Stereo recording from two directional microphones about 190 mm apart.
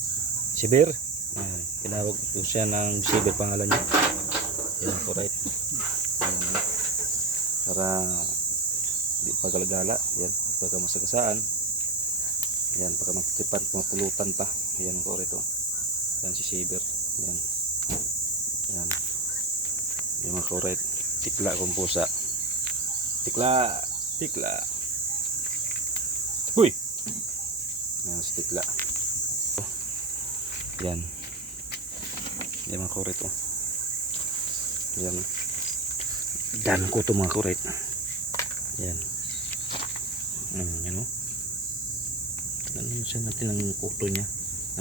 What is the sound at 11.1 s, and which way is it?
Speech, 45° right (ahead or behind).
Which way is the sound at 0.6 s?
40° right (ahead or behind).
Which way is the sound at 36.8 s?
20° right (ahead or behind).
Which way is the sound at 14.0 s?
40° right (ahead or behind).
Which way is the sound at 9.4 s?
45° right (ahead or behind).